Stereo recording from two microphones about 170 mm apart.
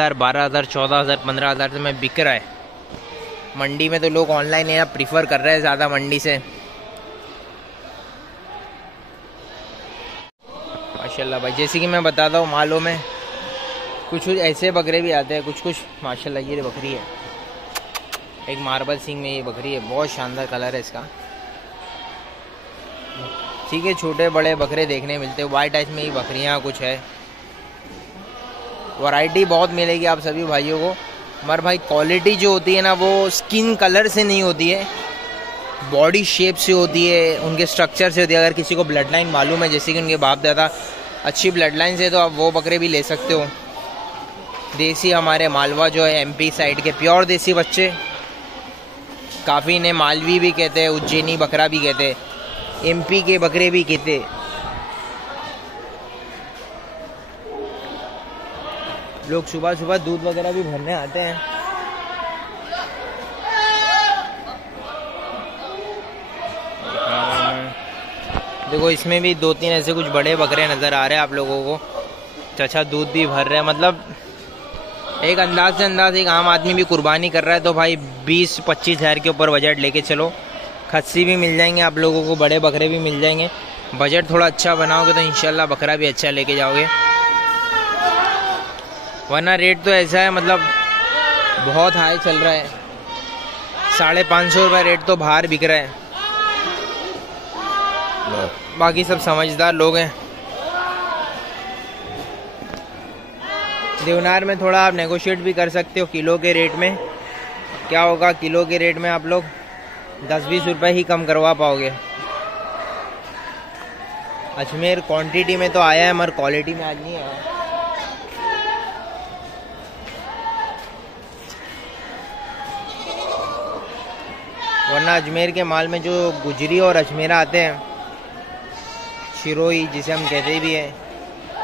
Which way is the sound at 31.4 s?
5° left (ahead or behind).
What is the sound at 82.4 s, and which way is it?
Speech, 30° left (ahead or behind).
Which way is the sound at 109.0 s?
10° left (ahead or behind).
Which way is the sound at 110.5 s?
5° left (ahead or behind).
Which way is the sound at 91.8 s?
15° right (ahead or behind).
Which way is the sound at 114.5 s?
Centre (ahead or behind).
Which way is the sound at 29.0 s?
10° left (ahead or behind).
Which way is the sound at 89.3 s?
5° right (ahead or behind).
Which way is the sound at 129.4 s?
15° right (ahead or behind).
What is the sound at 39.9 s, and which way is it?
Speech, 5° left (ahead or behind).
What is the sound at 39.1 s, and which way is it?
A man's voice, 30° left (ahead or behind).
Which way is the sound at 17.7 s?
5° right (ahead or behind).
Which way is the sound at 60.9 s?
20° left (ahead or behind).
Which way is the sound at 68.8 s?
15° left (ahead or behind).